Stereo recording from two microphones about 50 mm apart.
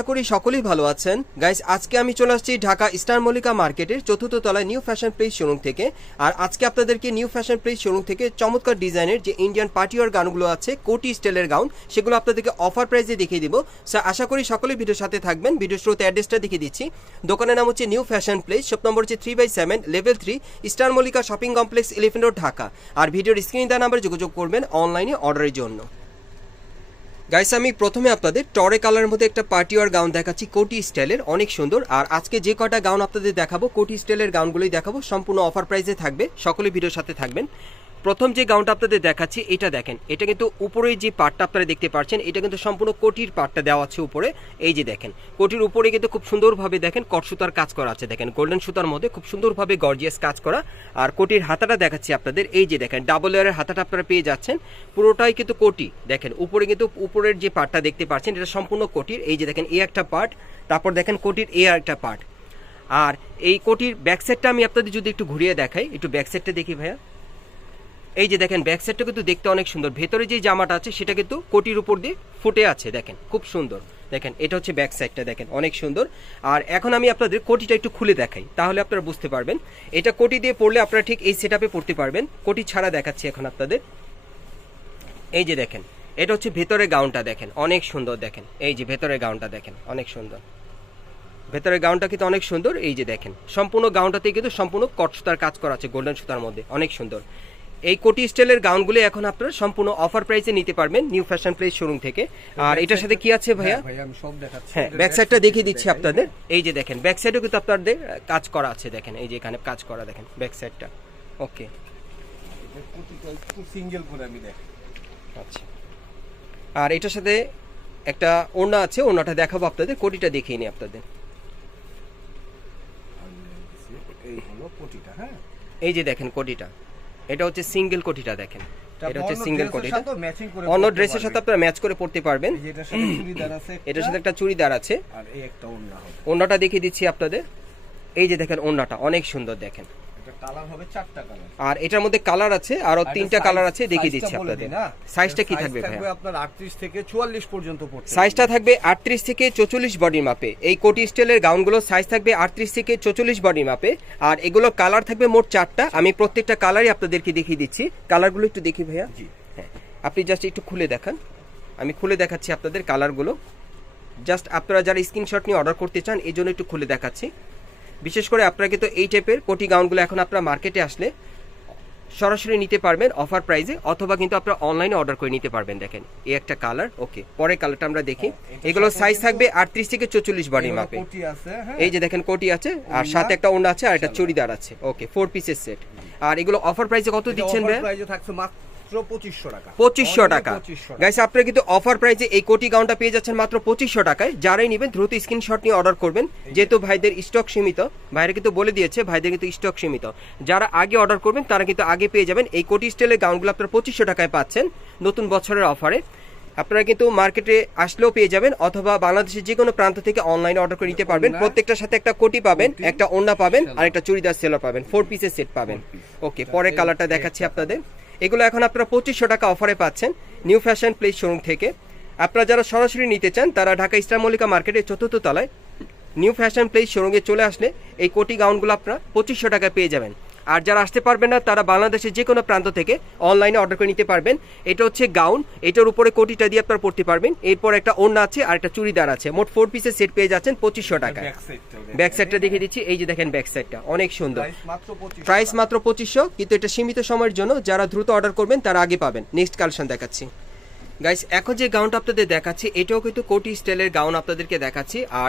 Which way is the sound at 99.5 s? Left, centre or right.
Centre.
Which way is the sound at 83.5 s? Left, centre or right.
Right.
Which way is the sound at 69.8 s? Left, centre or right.
Centre.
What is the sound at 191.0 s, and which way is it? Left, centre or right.
Speech, centre.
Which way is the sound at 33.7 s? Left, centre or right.
Left.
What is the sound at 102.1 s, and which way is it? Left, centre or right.
Speech, left.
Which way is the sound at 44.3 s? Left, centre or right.
Right.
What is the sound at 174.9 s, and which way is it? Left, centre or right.
Speech, left.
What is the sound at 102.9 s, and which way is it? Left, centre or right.
Speech, right.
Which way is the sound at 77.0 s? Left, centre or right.
Right.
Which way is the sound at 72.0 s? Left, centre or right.
Centre.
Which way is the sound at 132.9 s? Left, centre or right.
Right.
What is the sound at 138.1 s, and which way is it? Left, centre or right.
Speech, right.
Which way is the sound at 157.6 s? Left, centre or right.
Right.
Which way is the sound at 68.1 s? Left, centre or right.
Right.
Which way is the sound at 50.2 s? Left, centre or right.
Right.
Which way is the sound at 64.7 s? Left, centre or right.
Centre.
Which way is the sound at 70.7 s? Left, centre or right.
Right.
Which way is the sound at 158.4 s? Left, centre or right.
Right.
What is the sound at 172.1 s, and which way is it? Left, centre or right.
Speech, centre.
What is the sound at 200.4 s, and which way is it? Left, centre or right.
Speech, left.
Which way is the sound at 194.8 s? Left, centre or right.
Centre.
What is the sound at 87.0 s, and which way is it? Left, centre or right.
Speech, centre.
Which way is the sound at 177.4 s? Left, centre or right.
Centre.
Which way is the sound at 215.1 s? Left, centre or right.
Left.